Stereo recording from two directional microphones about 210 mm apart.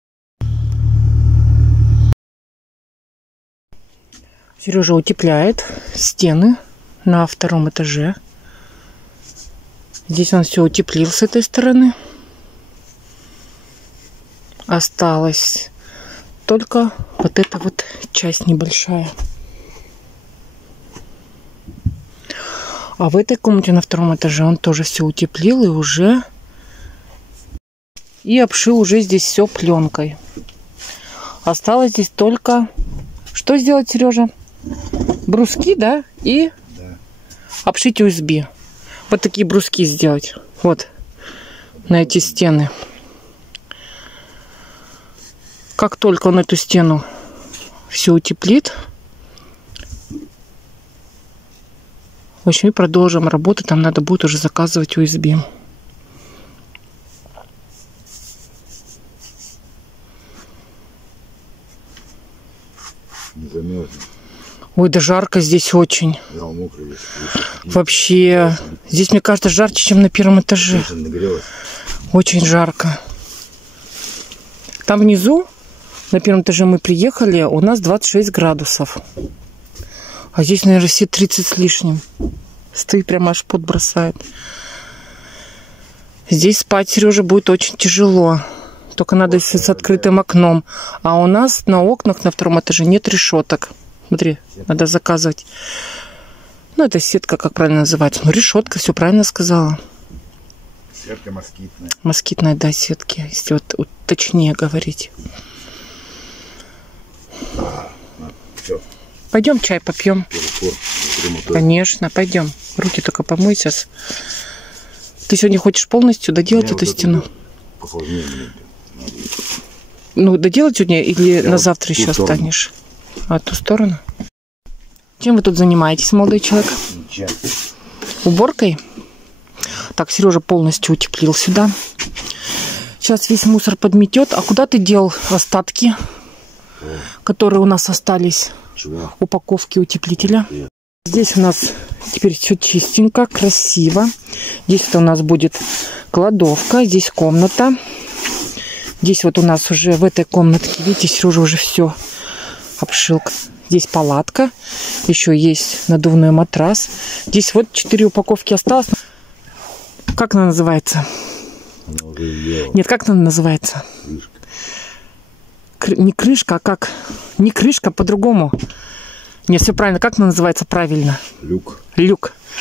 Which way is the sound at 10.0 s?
10° right (ahead or behind).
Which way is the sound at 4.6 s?
10° left (ahead or behind).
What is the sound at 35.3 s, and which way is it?
Speech, 10° right (ahead or behind).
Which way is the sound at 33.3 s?
5° right (ahead or behind).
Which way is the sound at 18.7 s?
25° left (ahead or behind).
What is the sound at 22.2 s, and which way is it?
Speech, 5° left (ahead or behind).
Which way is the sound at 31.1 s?
5° left (ahead or behind).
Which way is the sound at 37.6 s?
5° right (ahead or behind).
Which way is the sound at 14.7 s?
5° left (ahead or behind).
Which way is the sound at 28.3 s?
Centre (ahead or behind).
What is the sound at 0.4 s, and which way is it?
Vehicle, centre (ahead or behind).